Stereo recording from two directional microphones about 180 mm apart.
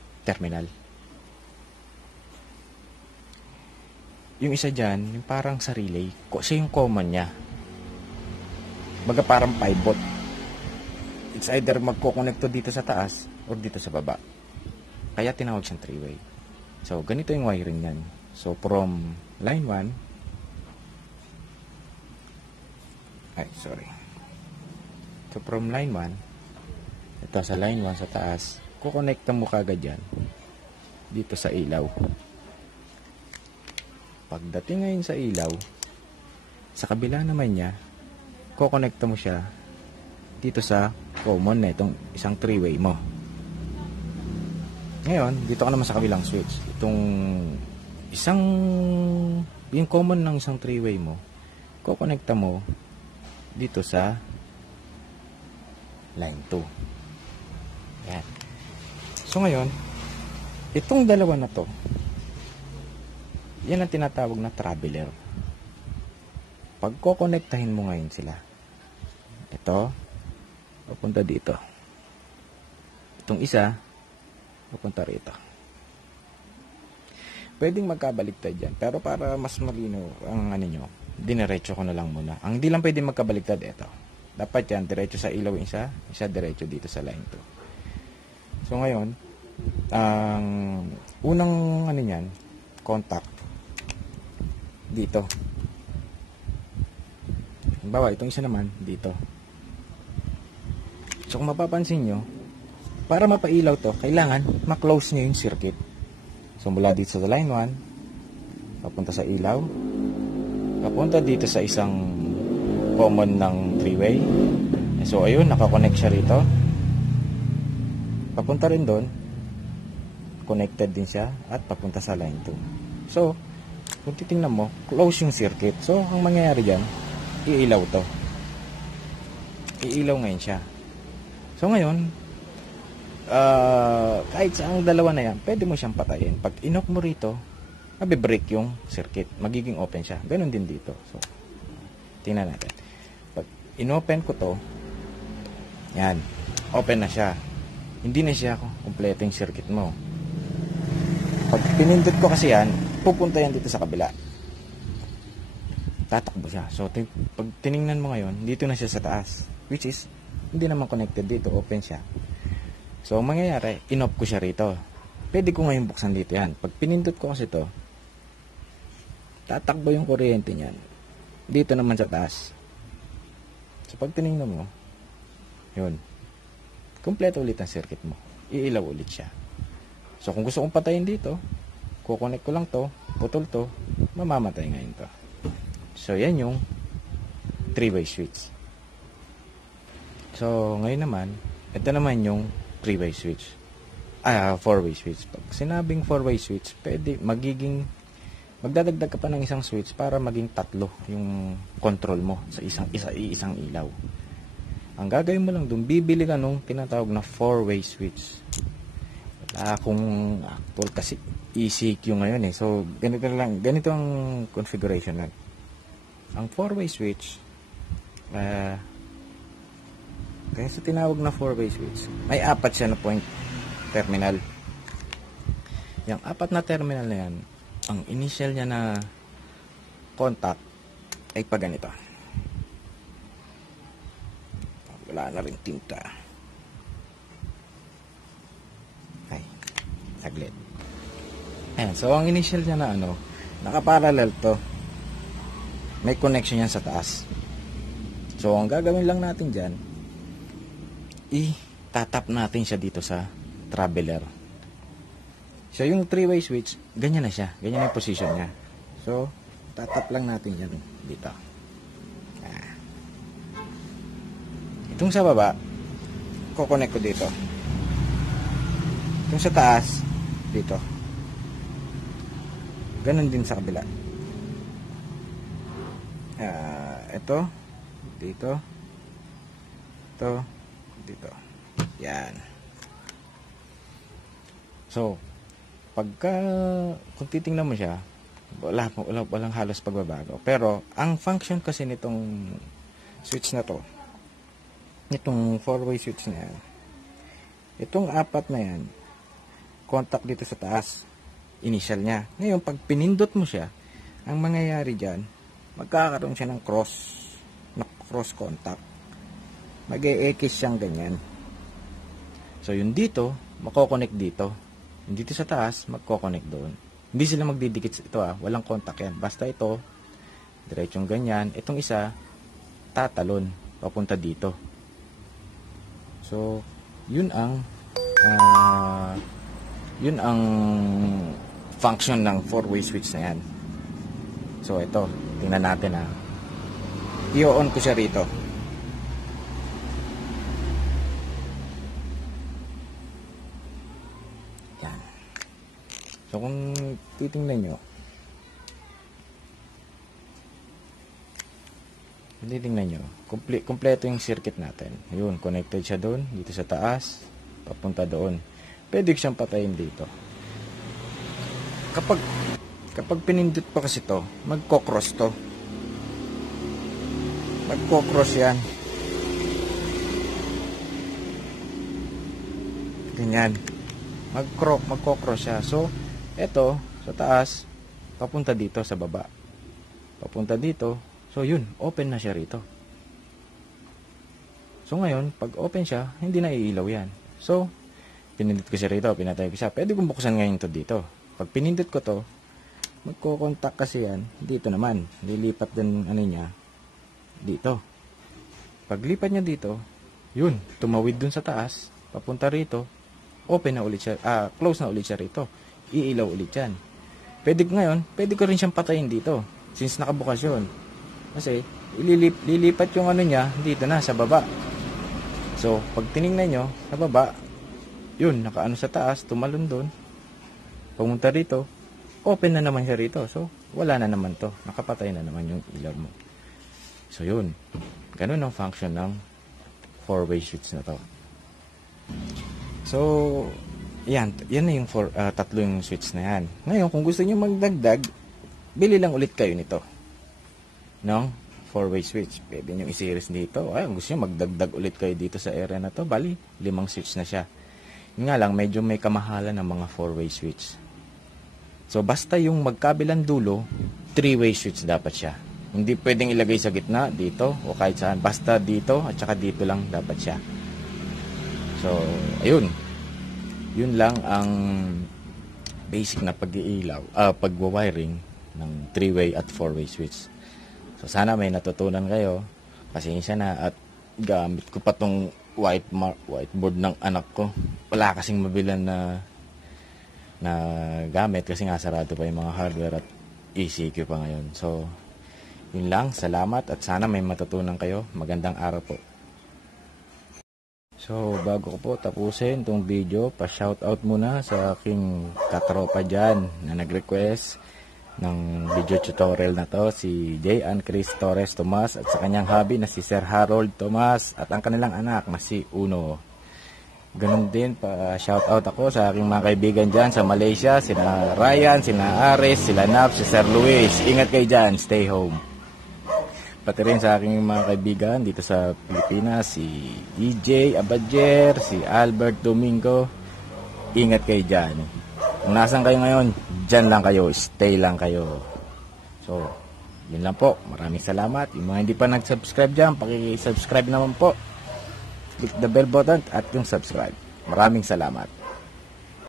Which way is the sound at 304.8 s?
Centre (ahead or behind).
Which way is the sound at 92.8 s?
15° left (ahead or behind).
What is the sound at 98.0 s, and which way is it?
Speech, 35° right (ahead or behind).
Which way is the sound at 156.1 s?
20° left (ahead or behind).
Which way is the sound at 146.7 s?
Centre (ahead or behind).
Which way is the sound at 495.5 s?
Centre (ahead or behind).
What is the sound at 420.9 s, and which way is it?
Speech, 10° right (ahead or behind).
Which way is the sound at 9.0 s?
5° left (ahead or behind).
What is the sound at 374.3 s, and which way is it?
Speech, centre (ahead or behind).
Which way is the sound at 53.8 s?
45° right (ahead or behind).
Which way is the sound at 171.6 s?
60° right (ahead or behind).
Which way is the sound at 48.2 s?
35° right (ahead or behind).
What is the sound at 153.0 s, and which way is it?
Speech, 15° left (ahead or behind).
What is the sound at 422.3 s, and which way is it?
A man's voice, 15° right (ahead or behind).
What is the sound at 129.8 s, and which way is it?
Speech, centre (ahead or behind).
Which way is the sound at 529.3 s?
5° right (ahead or behind).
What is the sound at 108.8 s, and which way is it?
Speech, 20° right (ahead or behind).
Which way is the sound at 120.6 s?
15° right (ahead or behind).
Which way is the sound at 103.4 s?
35° right (ahead or behind).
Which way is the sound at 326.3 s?
25° left (ahead or behind).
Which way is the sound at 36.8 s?
50° right (ahead or behind).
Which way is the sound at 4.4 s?
Centre (ahead or behind).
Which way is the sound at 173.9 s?
5° left (ahead or behind).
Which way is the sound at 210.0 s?
25° right (ahead or behind).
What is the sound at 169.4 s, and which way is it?
A man's voice, 45° right (ahead or behind).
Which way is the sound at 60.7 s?
20° right (ahead or behind).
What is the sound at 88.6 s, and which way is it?
Speech, 5° left (ahead or behind).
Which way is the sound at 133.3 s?
Centre (ahead or behind).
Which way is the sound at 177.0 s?
5° right (ahead or behind).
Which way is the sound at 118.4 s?
15° right (ahead or behind).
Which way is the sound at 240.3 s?
5° right (ahead or behind).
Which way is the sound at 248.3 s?
Centre (ahead or behind).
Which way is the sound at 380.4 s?
5° right (ahead or behind).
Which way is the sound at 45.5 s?
25° right (ahead or behind).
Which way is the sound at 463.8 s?
Centre (ahead or behind).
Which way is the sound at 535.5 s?
15° right (ahead or behind).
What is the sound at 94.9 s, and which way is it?
Speech, 20° left (ahead or behind).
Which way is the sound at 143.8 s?
Centre (ahead or behind).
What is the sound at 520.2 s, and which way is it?
Speech, 10° right (ahead or behind).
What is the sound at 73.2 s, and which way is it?
Speech, 55° right (ahead or behind).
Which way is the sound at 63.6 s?
Centre (ahead or behind).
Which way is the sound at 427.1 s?
Centre (ahead or behind).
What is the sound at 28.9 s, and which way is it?
Speech, 50° right (ahead or behind).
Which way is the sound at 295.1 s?
5° right (ahead or behind).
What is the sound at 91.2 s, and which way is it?
Speech, 20° left (ahead or behind).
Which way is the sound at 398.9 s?
5° right (ahead or behind).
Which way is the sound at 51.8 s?
50° right (ahead or behind).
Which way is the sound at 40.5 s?
60° right (ahead or behind).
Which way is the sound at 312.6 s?
Centre (ahead or behind).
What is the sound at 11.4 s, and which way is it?
Speech, 10° left (ahead or behind).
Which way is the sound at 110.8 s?
Centre (ahead or behind).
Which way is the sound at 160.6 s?
25° right (ahead or behind).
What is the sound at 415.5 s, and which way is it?
Speech, centre (ahead or behind).